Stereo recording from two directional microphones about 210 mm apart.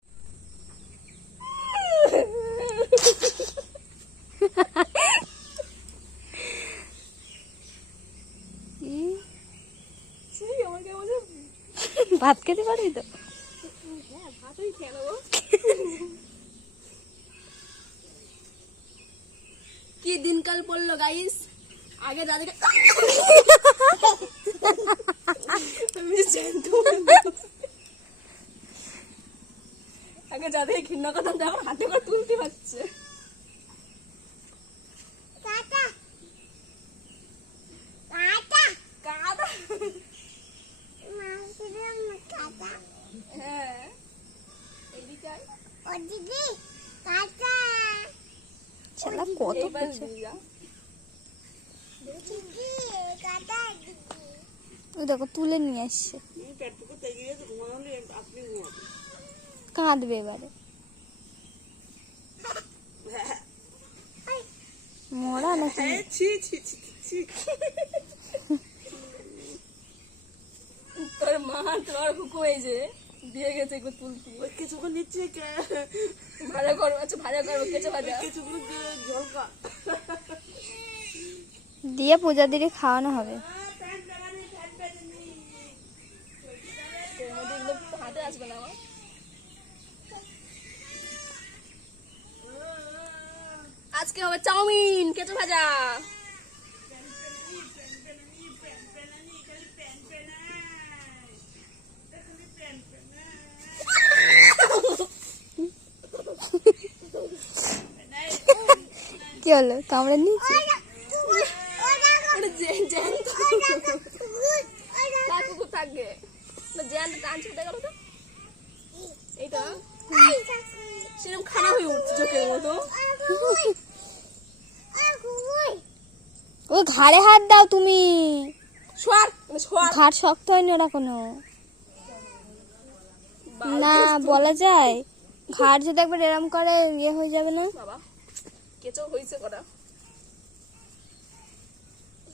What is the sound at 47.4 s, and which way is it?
Baby cry, 40° right (ahead or behind).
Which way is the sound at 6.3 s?
10° right (ahead or behind).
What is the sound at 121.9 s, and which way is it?
Speech, 35° right (ahead or behind).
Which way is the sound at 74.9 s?
55° right (ahead or behind).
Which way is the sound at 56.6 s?
50° right (ahead or behind).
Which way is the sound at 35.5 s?
45° right (ahead or behind).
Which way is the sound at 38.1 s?
45° right (ahead or behind).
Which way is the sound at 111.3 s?
50° right (ahead or behind).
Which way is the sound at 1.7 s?
20° right (ahead or behind).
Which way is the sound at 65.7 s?
50° right (ahead or behind).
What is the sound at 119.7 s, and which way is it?
Children playing, 25° right (ahead or behind).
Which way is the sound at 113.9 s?
15° right (ahead or behind).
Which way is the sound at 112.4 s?
25° right (ahead or behind).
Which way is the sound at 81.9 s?
10° right (ahead or behind).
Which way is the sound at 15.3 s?
5° right (ahead or behind).